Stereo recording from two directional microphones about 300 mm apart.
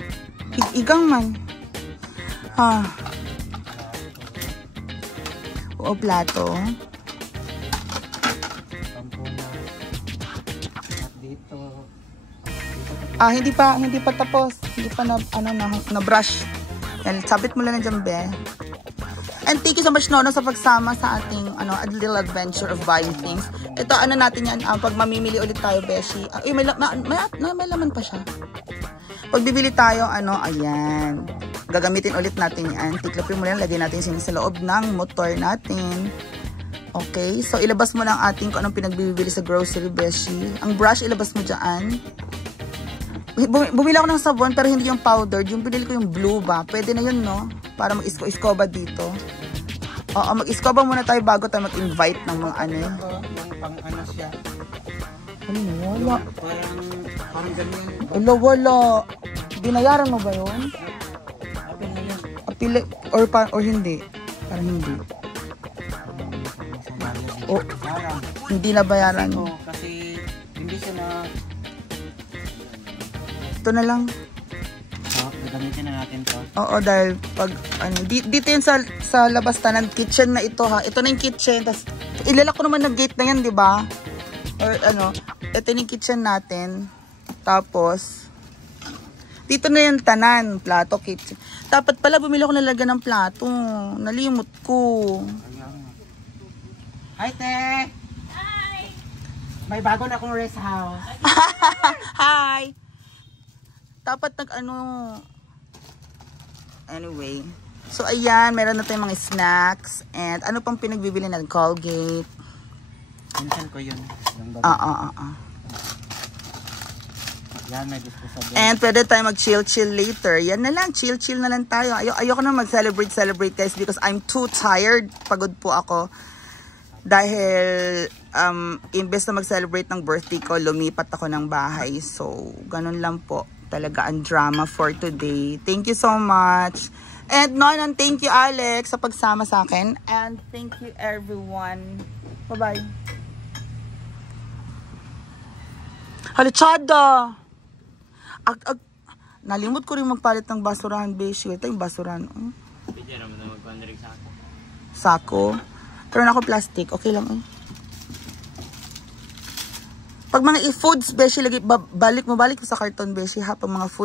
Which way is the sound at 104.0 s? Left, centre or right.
Centre.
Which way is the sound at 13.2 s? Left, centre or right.
Centre.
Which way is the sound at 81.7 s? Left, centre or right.
Centre.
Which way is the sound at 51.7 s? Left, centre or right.
Centre.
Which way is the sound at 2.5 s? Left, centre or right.
Centre.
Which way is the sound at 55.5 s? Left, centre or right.
Centre.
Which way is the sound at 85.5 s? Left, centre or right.
Centre.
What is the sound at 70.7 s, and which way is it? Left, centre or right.
Speech, centre.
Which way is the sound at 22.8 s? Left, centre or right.
Centre.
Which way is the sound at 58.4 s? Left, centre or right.
Centre.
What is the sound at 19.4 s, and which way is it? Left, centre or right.
Speech, centre.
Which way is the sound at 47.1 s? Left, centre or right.
Centre.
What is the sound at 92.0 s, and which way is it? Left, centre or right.
Speech, centre.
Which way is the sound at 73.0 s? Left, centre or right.
Centre.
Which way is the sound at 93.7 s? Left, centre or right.
Centre.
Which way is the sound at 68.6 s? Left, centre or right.
Centre.